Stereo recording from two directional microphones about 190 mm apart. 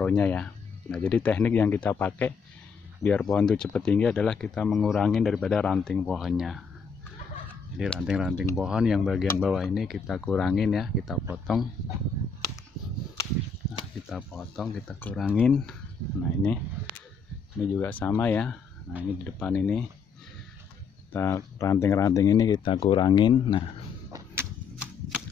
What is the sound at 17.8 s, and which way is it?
Speech, 10° left (ahead or behind).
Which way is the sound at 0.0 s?
10° left (ahead or behind).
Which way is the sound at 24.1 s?
10° right (ahead or behind).